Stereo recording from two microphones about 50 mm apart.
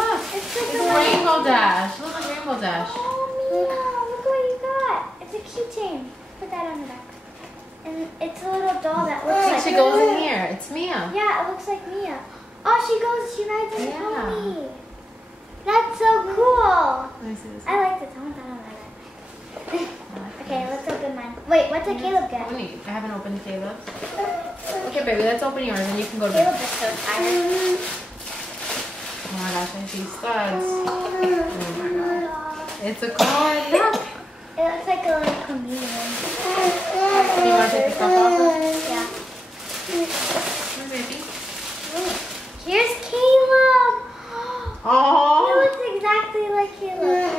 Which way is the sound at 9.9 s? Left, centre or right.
Centre.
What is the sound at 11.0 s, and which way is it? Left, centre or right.
A child's voice, centre.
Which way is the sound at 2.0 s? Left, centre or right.
Centre.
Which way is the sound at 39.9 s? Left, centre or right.
Centre.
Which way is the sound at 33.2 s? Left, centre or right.
Centre.